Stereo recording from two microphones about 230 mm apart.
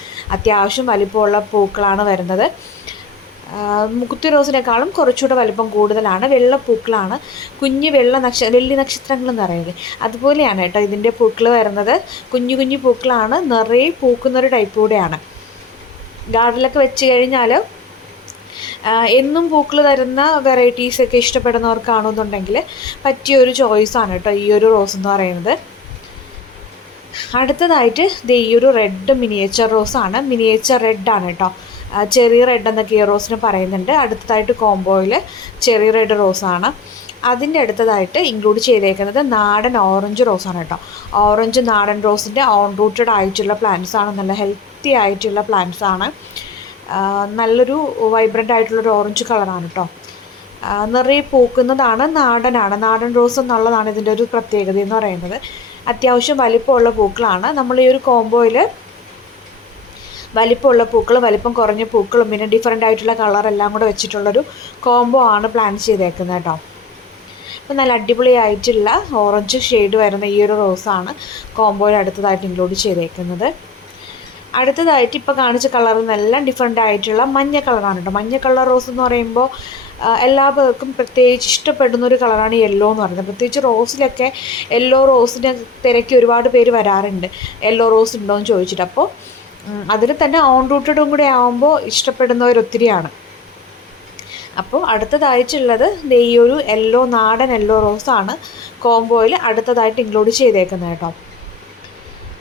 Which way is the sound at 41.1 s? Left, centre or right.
Centre.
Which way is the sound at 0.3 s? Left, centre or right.
Left.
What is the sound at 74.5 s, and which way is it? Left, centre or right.
A woman's voice, centre.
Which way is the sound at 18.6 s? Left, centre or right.
Centre.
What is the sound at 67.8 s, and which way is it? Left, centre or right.
A woman's voice, centre.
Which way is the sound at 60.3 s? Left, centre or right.
Centre.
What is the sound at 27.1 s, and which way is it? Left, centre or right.
A woman's voice, left.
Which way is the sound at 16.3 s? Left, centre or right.
Left.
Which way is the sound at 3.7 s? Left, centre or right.
Centre.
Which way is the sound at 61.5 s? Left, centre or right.
Centre.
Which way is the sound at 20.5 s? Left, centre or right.
Left.